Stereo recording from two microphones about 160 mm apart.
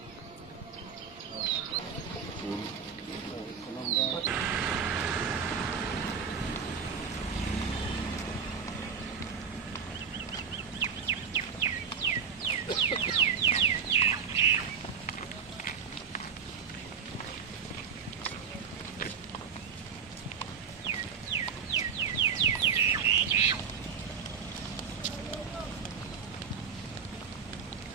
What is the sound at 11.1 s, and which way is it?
Bird, 50° left (ahead or behind).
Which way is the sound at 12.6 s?
30° left (ahead or behind).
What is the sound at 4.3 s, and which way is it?
Vehicle, 10° right (ahead or behind).